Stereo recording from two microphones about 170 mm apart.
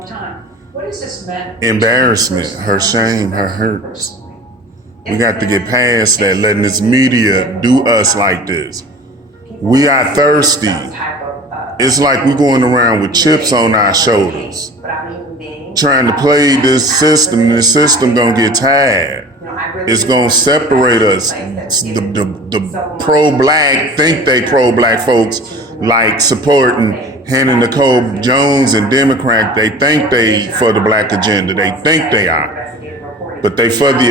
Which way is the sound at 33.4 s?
25° right (ahead or behind).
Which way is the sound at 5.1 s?
20° right (ahead or behind).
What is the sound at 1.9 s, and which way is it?
Speech, 20° right (ahead or behind).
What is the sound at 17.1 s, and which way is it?
Speech, 20° right (ahead or behind).